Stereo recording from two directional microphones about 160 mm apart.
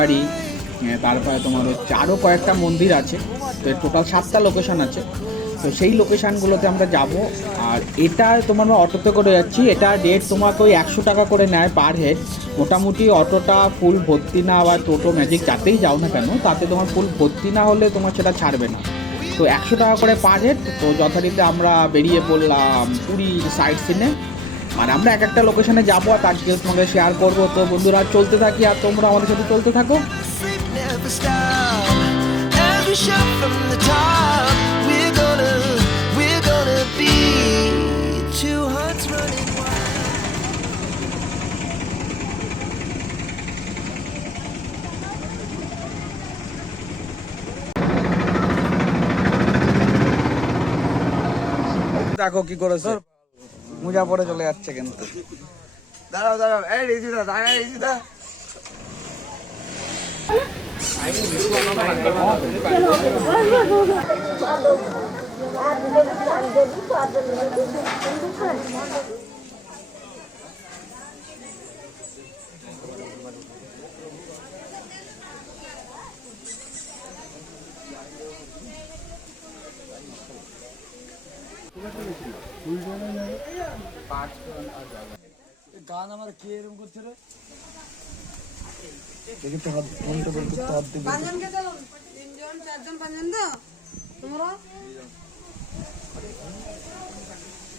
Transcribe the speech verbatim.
বাড়ি, তারপরে তোমার হচ্ছে আরও কয়েকটা মন্দির আছে। তো টোটাল সাতটা লোকেশান আছে। তো সেই লোকেশানগুলোতে আমরা যাব। আর এটা তোমার অটোতে করে যাচ্ছি। এটা রেট তোমাকে ওই একশো টাকা করে নেয় পার হেড। মোটামুটি অটোটা ফুল ভর্তি না বা টোটো ম্যাজিক যাতেই যাও না কেন, তাতে তোমার ফুল ভর্তি না হলে তোমার সেটা ছাড়বে না। তো একশো টাকা করে পার হেড। তো যথারীতি আমরা বেরিয়ে পড়লাম পুরীর সাইড সিনে। আর আমরা এক একটা লোকেশানে যাবো আর তার ডিটেলস তোমাকে শেয়ার করবো। তো বন্ধুরা চলতে থাকি আর তোমরা আমাদের সাথে চলতে থাকো। দেখো কি করেছে, মোজা পরে চলে যাচ্ছে কিন্তু। দাঁড়াও দাঁড়াও, এই রিজিদা দাঁড়াও, রিজিদা গান আমার কে এরকম করছে রে, দেখি তো হাত বন্ধ করতে হাত দিবি। পাঁচজন কে দাও, তিনজন চারজন পাঁচজন দাও তোমরা।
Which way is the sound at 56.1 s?
20° right (ahead or behind).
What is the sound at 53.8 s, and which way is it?
A man's voice, 5° right (ahead or behind).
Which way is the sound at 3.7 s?
55° left (ahead or behind).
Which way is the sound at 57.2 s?
20° right (ahead or behind).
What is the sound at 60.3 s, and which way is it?
Speech, centre (ahead or behind).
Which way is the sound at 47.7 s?
Centre (ahead or behind).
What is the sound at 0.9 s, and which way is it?
Speech, 55° left (ahead or behind).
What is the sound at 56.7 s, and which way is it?
A man's voice, 10° right (ahead or behind).